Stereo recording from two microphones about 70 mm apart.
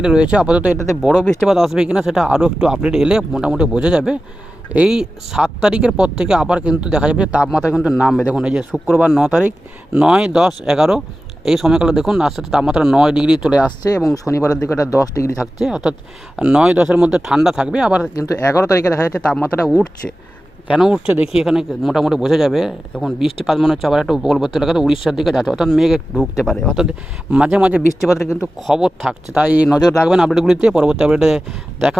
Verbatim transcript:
রয়েছে। আপাতত এটাতে বড় বৃষ্টিপাত আসবে কিনা সেটা আরও একটু আপডেট এলে মোটামুটি বোঝা যাবে। এই সাত তারিখের পর থেকে আবার কিন্তু দেখা যাবে তাপমাত্রা কিন্তু নামবে। দেখুন এই যে শুক্রবার ন তারিখ নয় দশ এগারো এই সময়কালে দেখুন আস্তে আস্তে তাপমাত্রা নয় ডিগ্রি চলে আসছে এবং শনিবারের দিকে এটা দশ ডিগ্রি থাকছে, অর্থাৎ নয় দশের মধ্যে ঠান্ডা থাকবে। আবার কিন্তু এগারো তারিখে দেখা যাচ্ছে তাপমাত্রা উঠছে। কেন উঠছে দেখি এখানে মোটামুটি বোঝা যাবে। এখন বৃষ্টিপাত মনে হচ্ছে আবার একটা উপকূলবর্তী এলাকাতে উড়িষ্যার দিকে যাচ্ছে, অর্থাৎ মেঘ একটু ঢুকতে পারে, অর্থাৎ মাঝে মাঝে বৃষ্টিপাতের কিন্তু খবর থাকছে। তাই নজর রাখবেন আপডেটগুলিতে। পরবর্তী আপডেটে দেখা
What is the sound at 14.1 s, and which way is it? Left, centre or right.
Speech, left.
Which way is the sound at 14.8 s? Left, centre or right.
Left.